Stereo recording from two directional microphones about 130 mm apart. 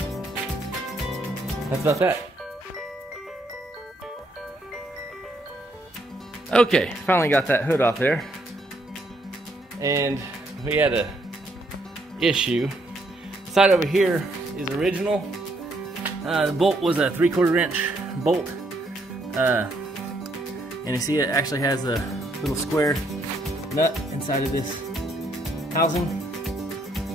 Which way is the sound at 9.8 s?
25° right (ahead or behind).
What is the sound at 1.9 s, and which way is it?
Speech, 25° right (ahead or behind).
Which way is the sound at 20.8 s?
25° left (ahead or behind).